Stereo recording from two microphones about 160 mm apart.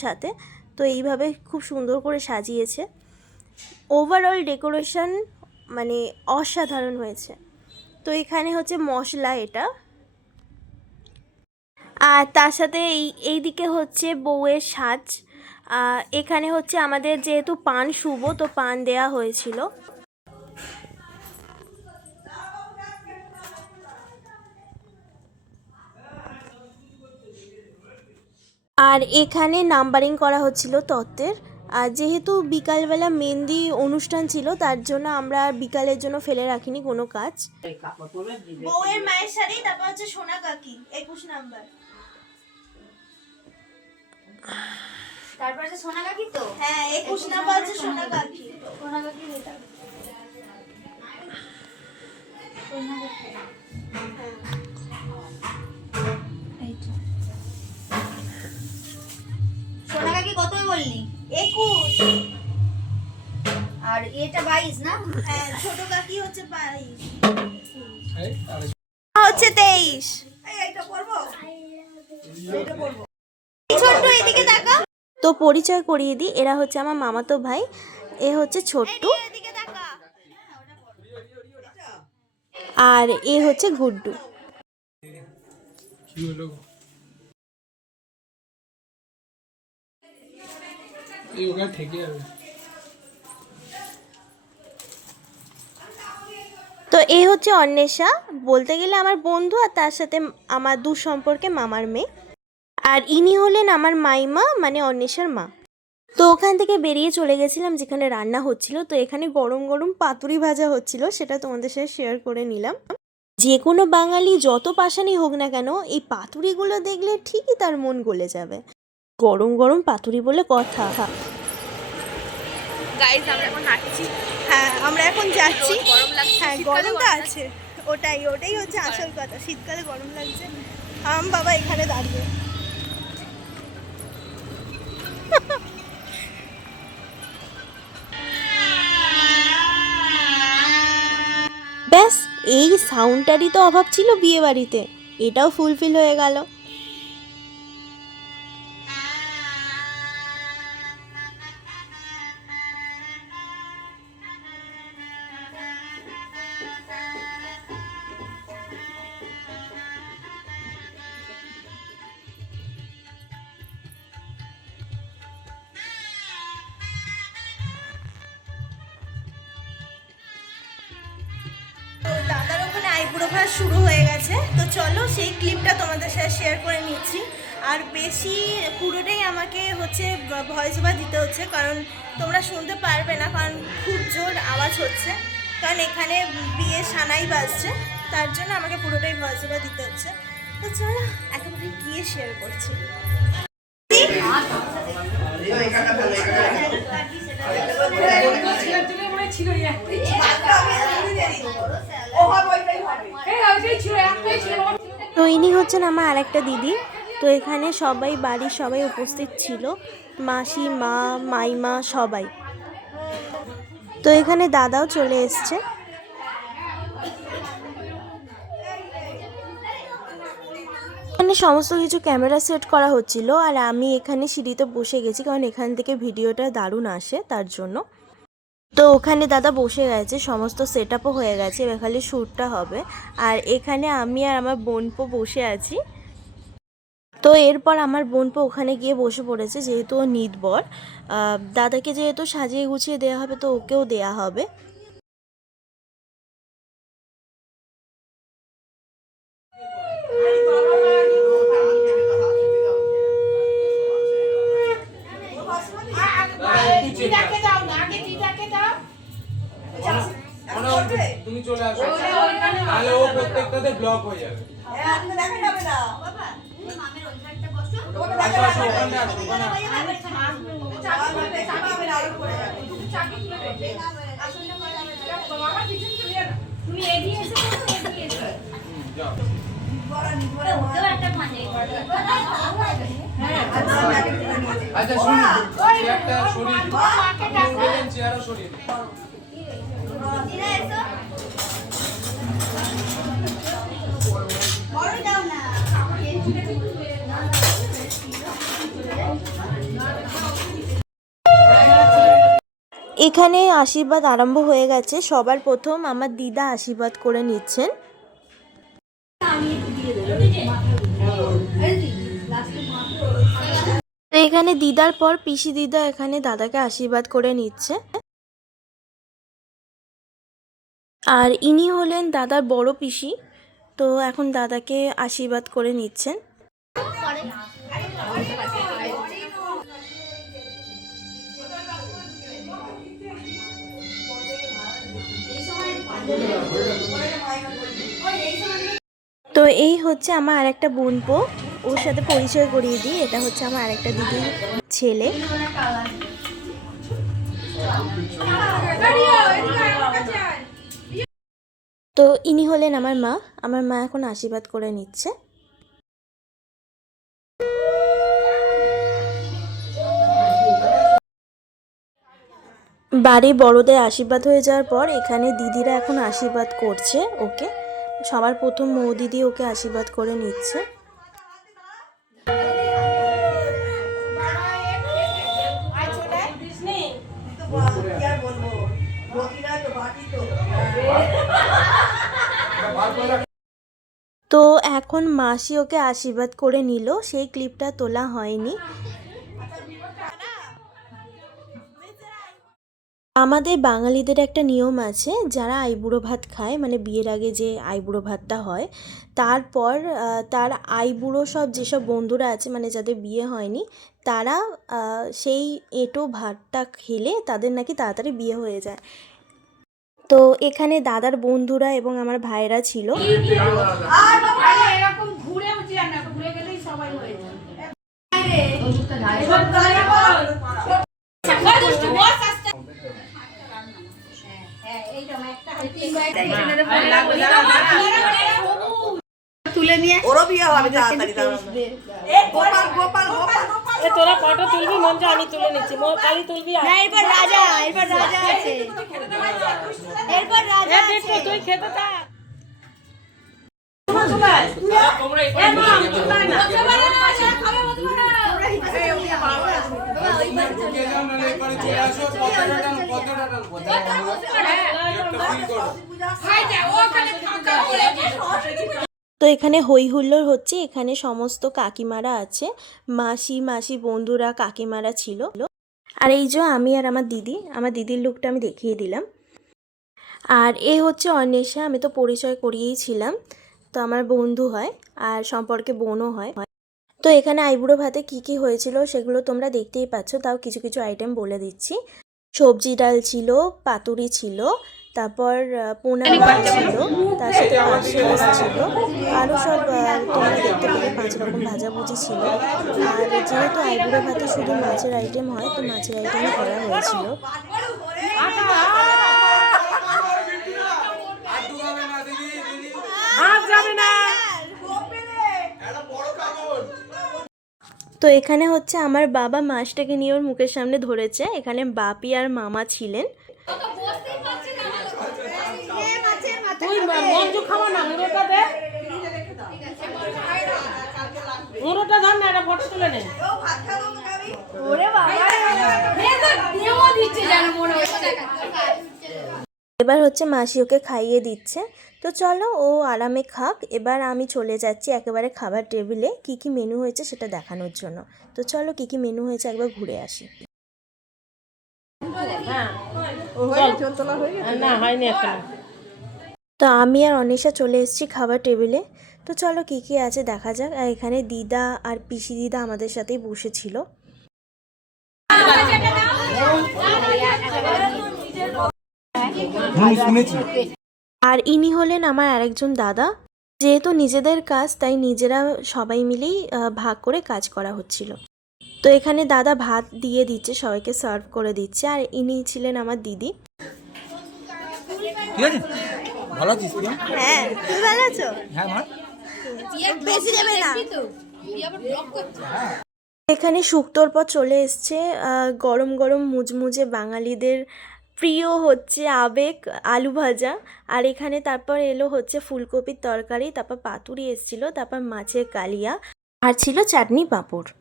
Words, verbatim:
সাথে। তো এইভাবে খুব সুন্দর করে সাজিয়েছে। ওভারঅল ডেকোরেশন মানে অসাধারণ হয়েছে। তো এখানে হচ্ছে মশলা এটা, আর তার সাথে এই এই দিকে হচ্ছে বউয়ের সাজ। এখানে হচ্ছে আমাদের যেহেতু পান শুভ, তো পান দেয়া হয়েছিল। আর এখানে নাম্বারিং করা হচ্ছিল তত্ত্বের। আর যেহেতু বিকালবেলা মেহেন্দি অনুষ্ঠান ছিল, তার জন্য আমরা বিকালের জন্য ফেলে রাখিনি কোনো কাজ। বউয়ের মায়ের শাড়ি, তারপর হচ্ছে সোনা কাকি একুশ নাম্বার, তারপর হচ্ছে সোনা কাকি। তো হ্যাঁ, একুশ নাম্বার হচ্ছে সোনা কাকি। সোনা কাকি এটা সোনা কাকি। হ্যাঁ, এইটা সোনা কাকি কত বললি? একুশ। আর এটা বাইশ না? হ্যাঁ, ছোট কাকি হচ্ছে বাইশ, হচ্ছে তেইশ। এইটা পড়বো, এইটা পড়বো। ছোট এদিকে দেখা। তো পরিচয় করিয়ে দিই, এরা হচ্ছে আমার মামাতো ভাই, এ হচ্ছে ছোট্টু, আর এ হচ্ছে গুড্ডু। তো এ হচ্ছে অন্বেষা, বলতে গেলে আমার বন্ধু, আর তার সাথে আমার দূর সম্পর্কে মামার মেয়ে। আর ইনি হলেন আমার মাইমা, মানে অন্বেষার মা। তো ওখান থেকে বেরিয়ে চলে গেছিলাম যেখানে রান্না হচ্ছিল। তো এখানে গরম গরম পাতুরি ভাজা হচ্ছিল, সেটা তোমাদের সাথে শেয়ার করে নিলাম। যে কোনো বাঙালি যত পাশানি হোক না কেন, এই পাতুরিগুলো দেখলে ঠিকই তার মন গলে যাবে। গরম গরম পাতুরি বলে কথা। গাইস, আমরা এখন হাঁটছি। হ্যাঁ, আমরা এখন যাচ্ছি। গরম লাগছে, হ্যাঁ গরমটা আছে, ওটাই ওটাই হচ্ছে আসল কথা। শীতকালে গরম লাগছে। আম বাবা এখানে দাঁড়িয়ে। ব্যাস, এই সাউন্ডটারই তো অভাব ছিল বিয়ে বাড়িতে, এটাও ফুলফিল হয়ে গেল। দাদার ওখানে আইবুড়ো ভাত শুরু হয়ে গেছে, তো চলো সেই ক্লিপটা তোমাদের সাথে শেয়ার করে নিচ্ছি। আর বেশি পুরোটাই আমাকে হচ্ছে ভয়েস ওভার দিতে হচ্ছে, কারণ তোমরা শুনতে পারবে না, কারণ খুব জোর আওয়াজ হচ্ছে, কারণ এখানে বিয়ে সানাই বাজছে, তার জন্য আমাকে পুরোটাই ভয়েস ওভার দিতে হচ্ছে। তো চলো একেবারে গিয়ে শেয়ার করছি। তো ইনি হচ্ছেন আমার আরেকটা দিদি। তো এখানে সবাই বাড়ির সবাই উপস্থিত ছিল, মাসি, মা, মাইমা সবাই। তো এখানে দাদাও চলে এসছে। এখানে সমস্ত কিছু ক্যামেরা সেট করা হচ্ছিল, আর আমি এখানে সিঁড়িতে বসে গেছি, কারণ এখান থেকে ভিডিওটা দারুণ আসে তার জন্য। তো ওখানে দাদা বসে গেছে, সমস্ত সেট আপও হয়ে গেছে, এবার খালি শ্যুটটা হবে। আর এখানে আমি আর আমার বোনপো বসে আছি। তো এরপর আমার বোনপো ওখানে গিয়ে বসে পড়েছে, যেহেতু ও নিতবর, দাদাকে যেহেতু সাজিয়ে গুছিয়ে দেওয়া হবে তো ওকেও দেয়া হবে। তুমি চলে আসো, তাহলে ও প্রত্যেকটাতে ব্লক হয়ে যাবে। আপনি দেখা যাবে না বাবা, তুমি মামের ওইখানটা বসো, ওখানে আসো, ওখানে আসো, ওখানে চাবি হবে না, আর পড়ে যাবে, তুমি চাবি তুলে দেবে, আসলে পড়ে যাবে না বাবা, পিছন চলে যাও, তুমি এগিয়ে এসে বসো, এগিয়ে এসো, হুম যাও, বড় নি বড় ওটা একটা মানে হ্যাঁ, আচ্ছা শুনি, একটা শুনি, মাকে ডাকো, চেয়ারও সরিয়ে দিরা এসো, বড় দাও না, এখানে আশীর্বাদ আরম্ভ হয়ে গেছে। সবার প্রথম আমার দিদা আশীর্বাদ করে নিচ্ছেন। তো এখানে দিদার পর পিসি দিদা এখানে দাদাকে আশীর্বাদ করে নিচ্ছে। আর ইনি হলেন দাদার বড় পিসি, তো এখন দাদাকে আশীর্বাদ করে নিচ্ছেন। তো এই হচ্ছে আমার আরেকটা বোনপো, ওর সাথে পরিচয় করিয়ে দিই। এটা হচ্ছে আমার আরেকটা দিদির ছেলে। তো ইনি হলেন আমার মা। আমার মা এখন আশীর্বাদ করে নিচ্ছে। বাড়ি বড়দের আশীর্বাদ হয়ে যাওয়ার পর এখানে দিদিরা এখন আশীর্বাদ করছে ওকে। সবার প্রথম মৌ দিদি ওকে আশীর্বাদ করে নিচ্ছে। তো এখন মাসি ওকে আশীর্বাদ করে নিল, সেই ক্লিপটা তোলা হয়নি। আমাদের বাঙালিদের একটা নিয়ম আছে, যারা আইবুড়ো ভাত খায়, মানে বিয়ের আগে যে আইবুড়ো ভাতটা হয়, তারপর তার আইবুড়ো সব যেসব বন্ধুরা আছে, মানে যাদের বিয়ে হয়নি, তারা সেই এঁটো ভাতটা খেলে তাদের নাকি তাড়াতাড়ি বিয়ে হয়ে যায়। তো এখানে দাদার বন্ধুরা এবং আমার ভাইরা ছিল। তুলে নিয়ে ওরও বিয়ে হবে তাড়াতাড়ি। গোপাল গোপাল গোপাল এ তোরা ফটো তুলবি, মন যা আমি তুলে নিচ্ছি। মো কালি তুলবি না, এরপর রাজা, এরপর রাজা আছে, এরপর রাজা আছে। দেখো তুই খেতে তা তোমরা তোমরা এই মা তোমরা না খাবে না, সে খাবে মত না। এই ওই বাবা ওই বাড়ি চলে যাও না, এই বাড়ি চলে আসো। কতটা টান কতটা টান কতটা খাই যা ও খালি ফাঁকা বলে। তো এখানে হই হুল্লোড় হচ্ছে। এখানে সমস্ত কাকিমারা আছে, মাসি মাসি বন্ধুরা কাকিমারা ছিল। আর এই যে আমি আর আমার দিদি, আমার দিদির লুকটা আমি দেখিয়ে দিলাম। আর এ হচ্ছে অন্বেষা, আমি তো পরিচয় করিয়েছিলাম, তো আমার বন্ধু হয় আর সম্পর্কে বোনও হয়। তো এখানে আইবুড়ো ভাতে কি কি হয়েছিল সেগুলো তোমরা দেখতেই পাচ্ছ, তাও কিছু কিছু আইটেম বলে দিচ্ছি। সবজি ডাল ছিল, পাতুরি ছিল, তারপর পোনা ছিল, তার সাথে পাশে ছিল, আরও সব তোমরা দেখতে পেলে পাঁচ রকম ভাজাভুজি ছিল। আর যেহেতু আইবুড়ো ভাতে শুধু মাছের আইটেম হয়, তো মাছের আইটেমই করা হয়েছিল। তো এখানে হচ্ছে আমার বাবা মাছটাকে নিয়ে ওর মুখের সামনে ধরেছে। এখানে বাপি আর মামা ছিলেন। এবার হচ্ছে মাসি ওকে খাইয়ে দিচ্ছে। তো চলো ও আরামে খাক। এবার আমি চলে যাচ্ছি একেবারে খাবার টেবিলে, কি কি মেনু হয়েছে সেটা দেখানোর জন্য। তো চলো কি কি মেনু হয়েছে একবার ঘুরে আসি। তো আমি আর অনিশা চলে এসেছি খাবার টেবিলে। তো চলো কি কি আছে দেখা যাক। আর এখানে দিদা আর পিসি দিদা আমাদের সাথেই বসেছিল। আর ইনি হলেন আমার আরেকজন দাদা। যেহেতু নিজেদের কাজ তাই নিজেরা সবাই মিলেই ভাগ করে কাজ করা হচ্ছিল। তো এখানে দাদা ভাত দিয়ে দিচ্ছে, সবাইকে সার্ভ করে দিচ্ছে। আর ইনি ছিলেন আমার দিদি। ভালো আছিস? হ্যাঁ, তুই ভালো আছো? হ্যাঁ মা। বেশি দেবে না। এখানে শুক্তোর পর চলে এসছে গরম গরম মুজমুজে বাঙালিদের প্রিয় হচ্ছে আবেগ আলু ভাজা। আর এখানে তারপর এলো হচ্ছে ফুলকপির তরকারি, তারপর পাতুরি এসেছিল, তারপর মাছের কালিয়া, আর ছিল চাটনি পাঁপড়।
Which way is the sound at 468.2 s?
20° right (ahead or behind).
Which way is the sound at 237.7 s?
10° right (ahead or behind).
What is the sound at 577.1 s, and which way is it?
Speech, 15° left (ahead or behind).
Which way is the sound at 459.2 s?
40° right (ahead or behind).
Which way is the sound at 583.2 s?
25° right (ahead or behind).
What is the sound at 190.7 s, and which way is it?
Speech, 15° left (ahead or behind).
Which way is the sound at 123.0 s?
35° left (ahead or behind).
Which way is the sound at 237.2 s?
25° right (ahead or behind).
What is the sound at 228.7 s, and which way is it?
Speech, 25° right (ahead or behind).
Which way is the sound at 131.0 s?
15° left (ahead or behind).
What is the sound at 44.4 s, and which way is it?
Music, 5° left (ahead or behind).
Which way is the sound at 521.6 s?
35° left (ahead or behind).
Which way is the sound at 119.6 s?
30° right (ahead or behind).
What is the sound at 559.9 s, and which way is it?
Speech, 15° left (ahead or behind).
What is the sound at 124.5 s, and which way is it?
A woman's voice, centre (ahead or behind).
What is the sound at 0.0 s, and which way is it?
A woman's voice, 15° right (ahead or behind).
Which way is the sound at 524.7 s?
35° right (ahead or behind).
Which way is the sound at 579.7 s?
50° left (ahead or behind).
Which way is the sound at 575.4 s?
10° left (ahead or behind).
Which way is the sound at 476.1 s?
25° right (ahead or behind).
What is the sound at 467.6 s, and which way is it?
A woman's voice, 5° right (ahead or behind).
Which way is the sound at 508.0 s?
30° right (ahead or behind).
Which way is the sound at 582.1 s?
60° left (ahead or behind).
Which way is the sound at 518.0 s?
20° left (ahead or behind).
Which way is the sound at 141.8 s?
30° right (ahead or behind).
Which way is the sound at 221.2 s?
20° right (ahead or behind).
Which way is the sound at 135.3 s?
15° left (ahead or behind).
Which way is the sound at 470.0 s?
25° right (ahead or behind).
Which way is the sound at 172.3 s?
Centre (ahead or behind).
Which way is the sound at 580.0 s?
25° left (ahead or behind).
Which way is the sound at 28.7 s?
35° right (ahead or behind).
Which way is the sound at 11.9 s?
20° right (ahead or behind).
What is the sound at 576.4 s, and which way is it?
Speech, 30° left (ahead or behind).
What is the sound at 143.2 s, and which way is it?
A woman's voice, 30° right (ahead or behind).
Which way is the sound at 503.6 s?
20° right (ahead or behind).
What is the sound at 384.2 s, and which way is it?
Speech, 25° right (ahead or behind).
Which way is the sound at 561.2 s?
35° right (ahead or behind).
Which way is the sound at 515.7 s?
75° right (ahead or behind).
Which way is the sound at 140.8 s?
45° left (ahead or behind).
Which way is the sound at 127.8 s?
10° left (ahead or behind).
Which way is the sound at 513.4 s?
50° left (ahead or behind).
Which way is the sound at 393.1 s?
30° right (ahead or behind).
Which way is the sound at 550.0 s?
20° right (ahead or behind).